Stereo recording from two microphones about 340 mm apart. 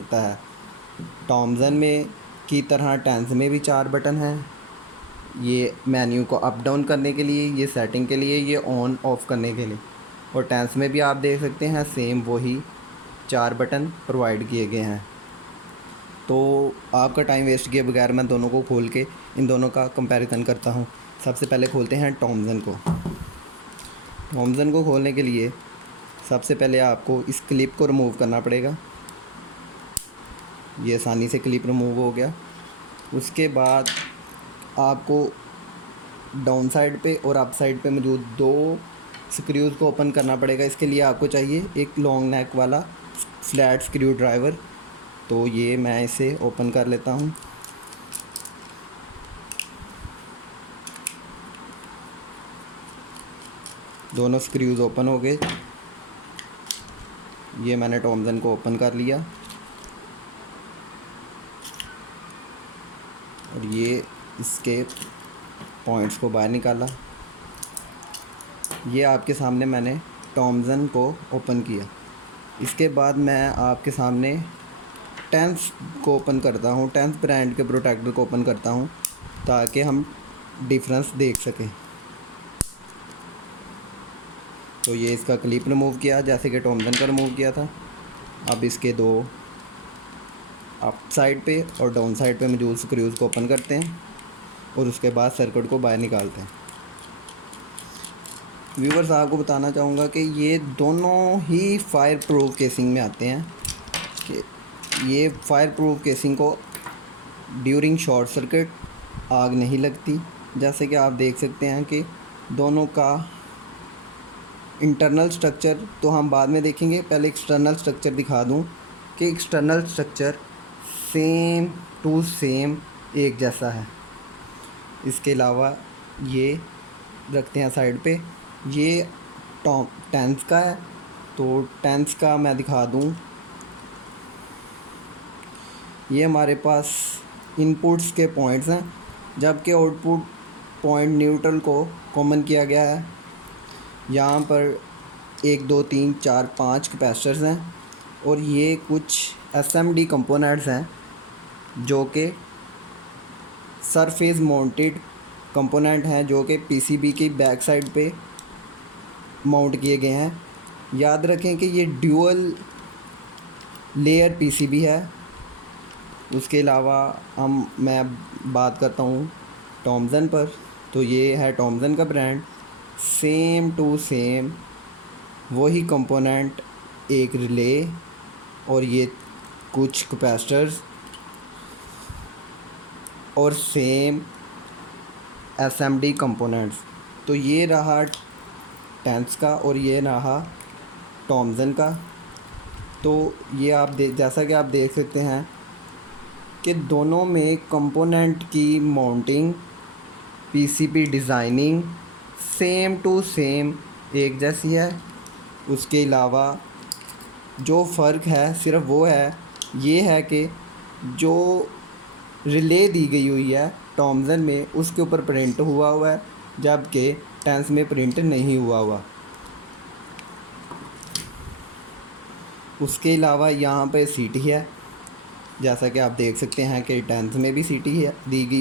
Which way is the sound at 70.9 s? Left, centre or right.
Right.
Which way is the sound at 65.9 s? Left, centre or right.
Right.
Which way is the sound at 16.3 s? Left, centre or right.
Right.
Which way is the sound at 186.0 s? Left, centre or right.
Right.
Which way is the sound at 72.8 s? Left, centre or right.
Right.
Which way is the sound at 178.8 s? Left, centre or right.
Centre.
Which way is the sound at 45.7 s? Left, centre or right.
Right.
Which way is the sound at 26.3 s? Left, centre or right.
Right.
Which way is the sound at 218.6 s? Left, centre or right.
Right.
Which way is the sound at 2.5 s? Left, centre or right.
Centre.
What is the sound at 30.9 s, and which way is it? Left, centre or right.
Speech, right.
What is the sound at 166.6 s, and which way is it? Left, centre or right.
Speech, right.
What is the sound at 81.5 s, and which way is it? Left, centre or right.
Speech, right.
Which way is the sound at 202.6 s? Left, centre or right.
Centre.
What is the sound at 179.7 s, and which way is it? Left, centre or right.
Speech, right.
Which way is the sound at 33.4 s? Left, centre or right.
Right.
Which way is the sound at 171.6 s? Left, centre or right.
Right.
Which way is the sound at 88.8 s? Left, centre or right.
Right.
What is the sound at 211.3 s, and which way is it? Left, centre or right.
Speech, right.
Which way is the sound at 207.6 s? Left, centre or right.
Right.